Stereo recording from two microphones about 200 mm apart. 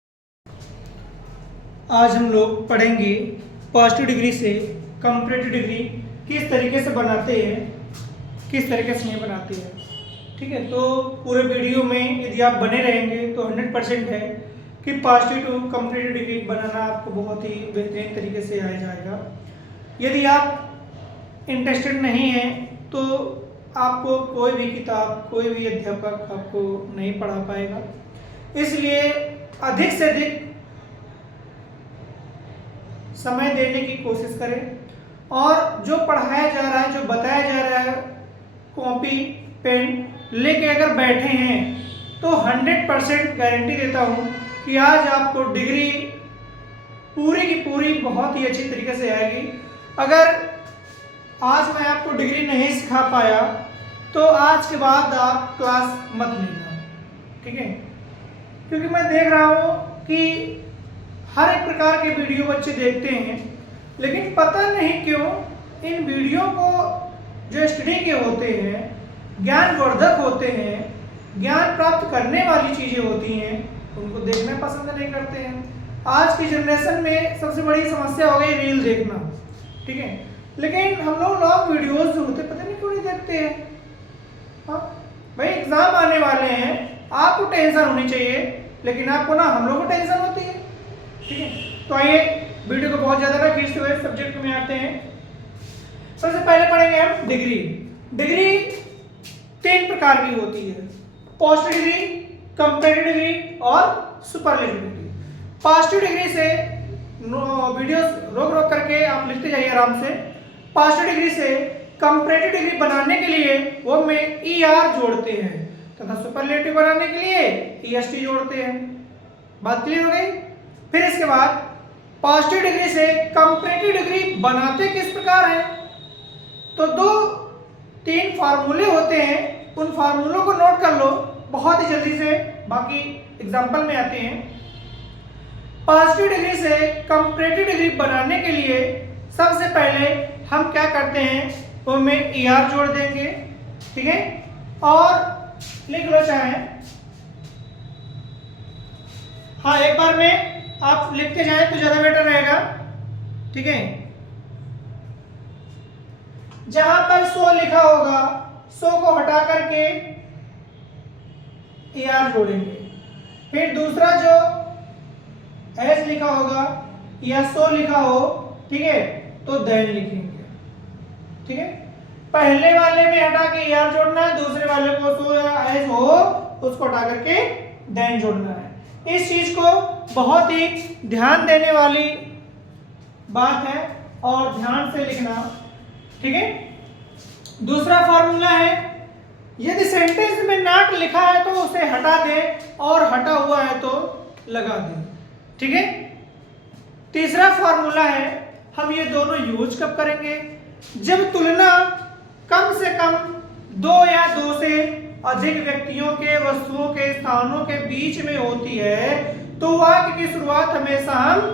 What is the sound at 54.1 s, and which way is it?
Speech, 10° right (ahead or behind).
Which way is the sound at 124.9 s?
10° right (ahead or behind).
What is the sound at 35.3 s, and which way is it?
A woman's voice, 10° right (ahead or behind).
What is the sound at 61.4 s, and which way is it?
Speech, 15° right (ahead or behind).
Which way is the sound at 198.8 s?
10° left (ahead or behind).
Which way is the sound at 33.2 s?
15° right (ahead or behind).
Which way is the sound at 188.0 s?
30° left (ahead or behind).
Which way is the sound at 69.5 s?
10° right (ahead or behind).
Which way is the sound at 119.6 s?
5° right (ahead or behind).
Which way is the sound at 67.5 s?
10° right (ahead or behind).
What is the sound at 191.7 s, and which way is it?
A woman's voice, 15° right (ahead or behind).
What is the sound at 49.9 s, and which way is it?
A woman's voice, 5° right (ahead or behind).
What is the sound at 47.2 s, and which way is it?
Speech, 10° right (ahead or behind).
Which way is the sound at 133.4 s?
10° right (ahead or behind).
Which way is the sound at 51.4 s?
10° left (ahead or behind).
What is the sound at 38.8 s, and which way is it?
A woman's voice, 15° right (ahead or behind).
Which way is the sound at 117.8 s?
10° right (ahead or behind).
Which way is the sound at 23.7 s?
15° right (ahead or behind).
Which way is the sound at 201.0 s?
15° left (ahead or behind).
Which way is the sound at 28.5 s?
15° right (ahead or behind).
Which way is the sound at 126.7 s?
10° right (ahead or behind).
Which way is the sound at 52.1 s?
20° left (ahead or behind).